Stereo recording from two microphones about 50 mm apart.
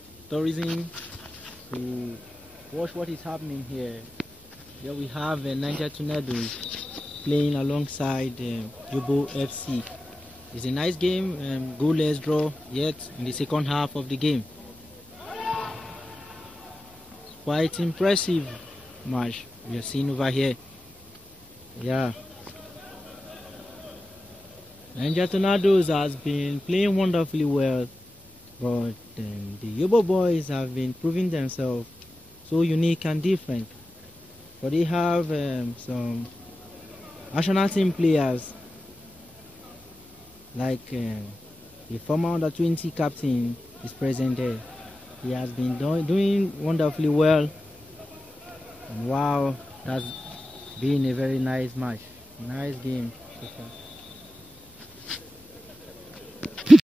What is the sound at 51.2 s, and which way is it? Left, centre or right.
Speech, centre.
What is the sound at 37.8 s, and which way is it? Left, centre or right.
Speech, centre.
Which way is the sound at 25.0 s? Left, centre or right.
Centre.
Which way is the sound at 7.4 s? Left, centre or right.
Centre.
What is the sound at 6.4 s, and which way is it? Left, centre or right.
Speech, centre.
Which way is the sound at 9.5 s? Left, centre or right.
Left.